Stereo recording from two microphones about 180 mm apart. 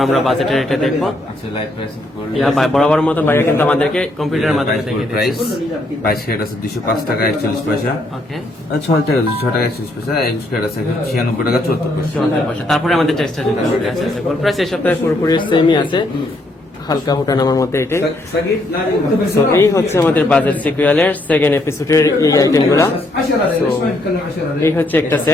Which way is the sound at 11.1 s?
60° left (ahead or behind).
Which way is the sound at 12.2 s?
5° left (ahead or behind).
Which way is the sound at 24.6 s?
10° left (ahead or behind).